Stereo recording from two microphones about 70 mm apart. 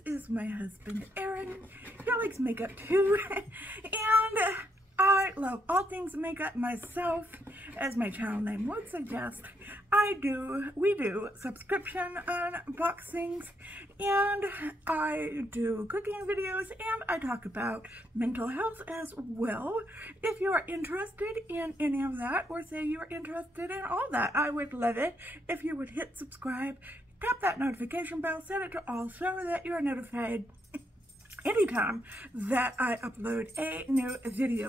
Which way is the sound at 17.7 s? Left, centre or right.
Right.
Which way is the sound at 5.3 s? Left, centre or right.
Right.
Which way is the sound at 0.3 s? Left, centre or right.
Right.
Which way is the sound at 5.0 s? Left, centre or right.
Right.